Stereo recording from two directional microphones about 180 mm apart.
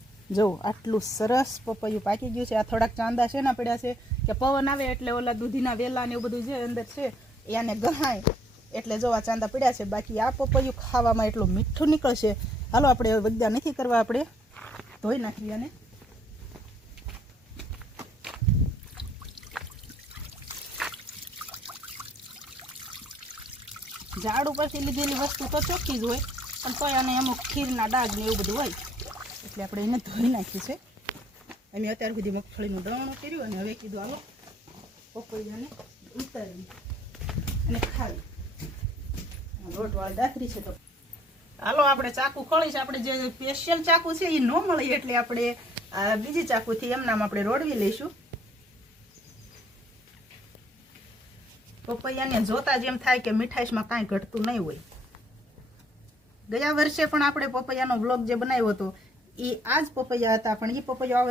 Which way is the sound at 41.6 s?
Centre (ahead or behind).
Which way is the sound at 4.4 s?
25° left (ahead or behind).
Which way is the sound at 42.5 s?
20° right (ahead or behind).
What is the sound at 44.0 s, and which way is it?
A woman's voice, 10° right (ahead or behind).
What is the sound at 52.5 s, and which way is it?
Speech, 5° right (ahead or behind).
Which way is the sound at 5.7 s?
10° left (ahead or behind).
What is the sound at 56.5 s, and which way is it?
Speech, centre (ahead or behind).